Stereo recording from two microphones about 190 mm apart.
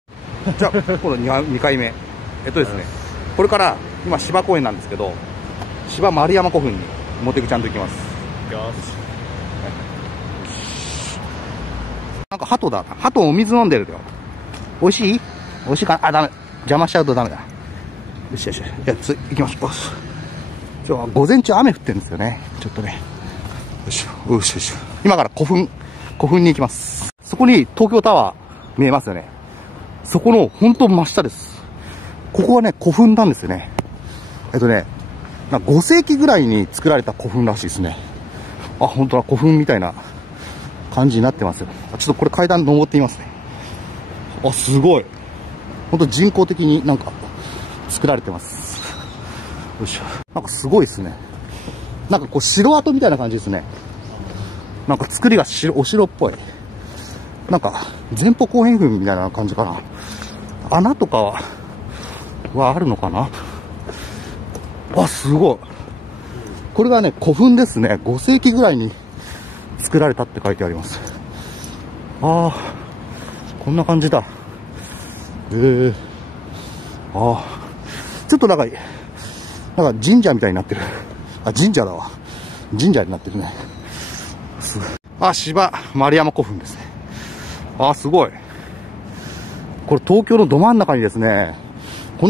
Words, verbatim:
じゃあ今度にかいめえっとですね、これから今芝公園なんですけど、芝丸山古墳に茂木ちゃんと行きます。よし。なんか鳩だ。鳩お水飲んでるよ。美味しい？美味しいかな？あ、ダメ。邪魔しちゃうとダメだ。よしよしよし。じゃあつ行きましょう。今日は午前中雨降ってるんですよね。ちょっとね。よしよしよし。今から古墳古墳に行きます。そこに東京タワー見えますよね。そこの本当真下です。ここはね古墳なんですよね。えっとね、ごせいきぐらいに作られた古墳らしいですね。あ、本当だ、古墳みたいな感じになってますよ。ちょっとこれ階段登ってみますね。あ、すごい。本当人工的になんか作られてます。よいしょ。なんかすごいですね。なんかこう城跡みたいな感じですね。なんか作りが城、お城っぽい。なんか前方後円墳みたいな感じかな。穴とかは、はあるのかな。あ、すごい。これがね、古墳ですね。ごせいきぐらいに作られたって書いてあります。ああ、こんな感じだ。えー、ああ、ちょっとなんか、なんか神社みたいになってる。あ、神社だわ。神社になってるね。あ、芝丸山古墳ですね。あ、すごい。これ東京のど真ん中にですね、こん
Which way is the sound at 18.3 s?
15° left (ahead or behind).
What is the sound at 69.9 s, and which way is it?
Speech, 15° right (ahead or behind).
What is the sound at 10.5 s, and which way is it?
Rub, centre (ahead or behind).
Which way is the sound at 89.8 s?
10° right (ahead or behind).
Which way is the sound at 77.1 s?
5° right (ahead or behind).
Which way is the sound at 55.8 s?
25° right (ahead or behind).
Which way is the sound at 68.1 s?
25° right (ahead or behind).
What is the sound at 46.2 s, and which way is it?
Speech, 20° right (ahead or behind).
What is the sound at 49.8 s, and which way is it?
Speech, 5° right (ahead or behind).